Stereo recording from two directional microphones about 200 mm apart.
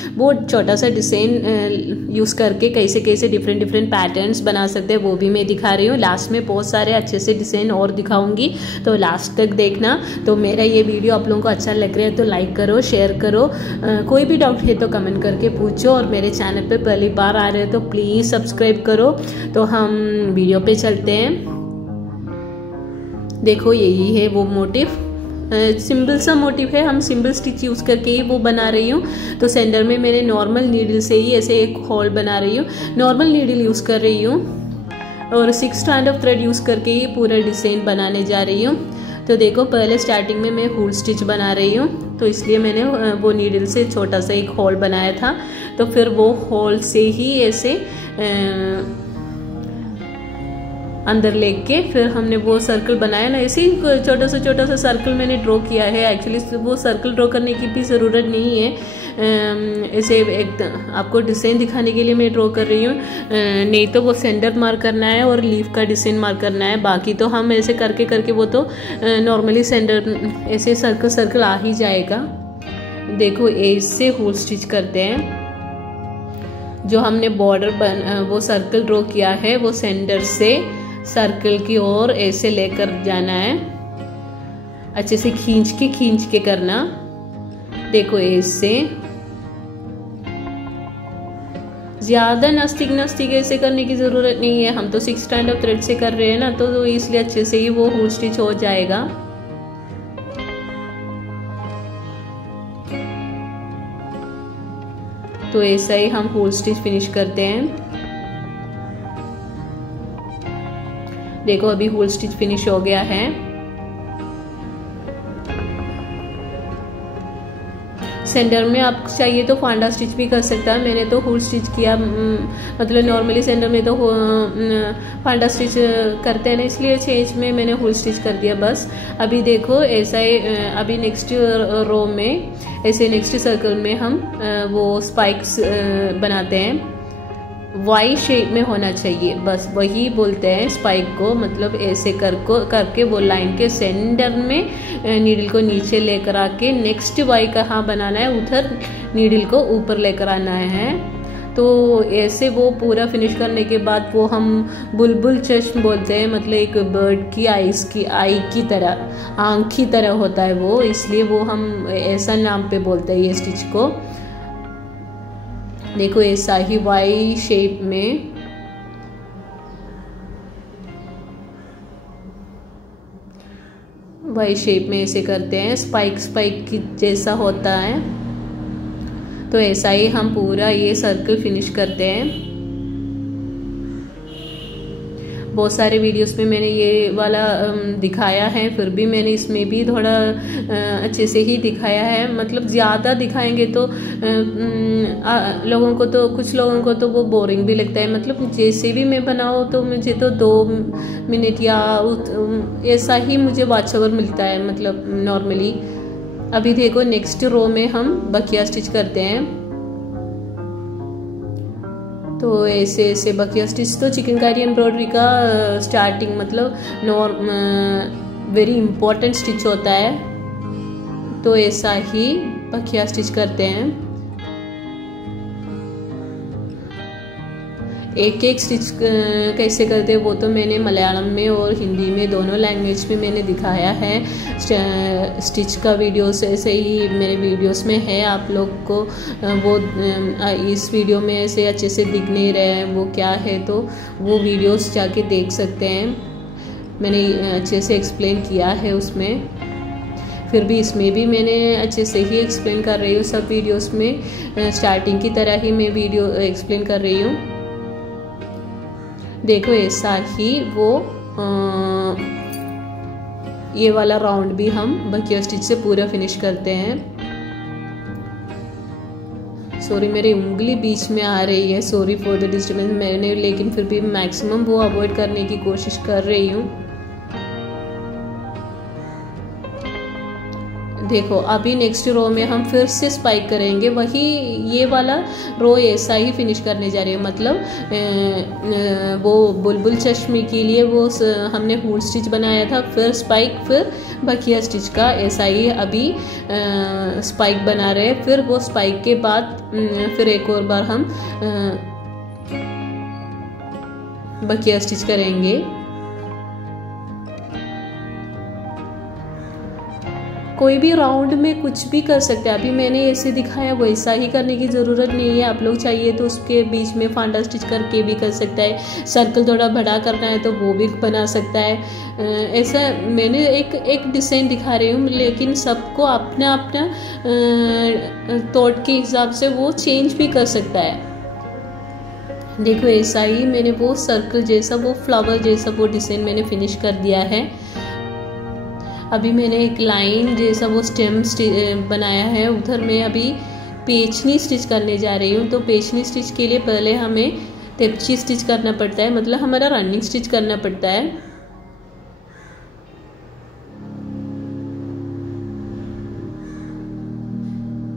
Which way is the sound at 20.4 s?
20° left (ahead or behind).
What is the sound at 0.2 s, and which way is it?
A woman's voice, 15° left (ahead or behind).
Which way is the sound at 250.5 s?
15° left (ahead or behind).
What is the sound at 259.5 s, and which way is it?
A woman's voice, 15° left (ahead or behind).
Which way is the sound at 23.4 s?
15° left (ahead or behind).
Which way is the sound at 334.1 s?
20° left (ahead or behind).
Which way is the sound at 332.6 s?
20° left (ahead or behind).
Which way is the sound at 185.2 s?
10° left (ahead or behind).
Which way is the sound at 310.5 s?
15° left (ahead or behind).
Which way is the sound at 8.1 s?
25° left (ahead or behind).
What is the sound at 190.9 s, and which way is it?
A woman's voice, 10° left (ahead or behind).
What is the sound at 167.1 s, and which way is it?
A woman's voice, 15° left (ahead or behind).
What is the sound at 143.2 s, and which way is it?
Speech, 10° left (ahead or behind).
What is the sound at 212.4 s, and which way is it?
A woman's voice, 15° left (ahead or behind).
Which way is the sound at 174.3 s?
10° left (ahead or behind).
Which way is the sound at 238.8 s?
15° left (ahead or behind).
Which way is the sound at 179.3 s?
10° left (ahead or behind).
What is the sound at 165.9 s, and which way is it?
Speech, 15° left (ahead or behind).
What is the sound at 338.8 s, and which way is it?
Speech, 20° left (ahead or behind).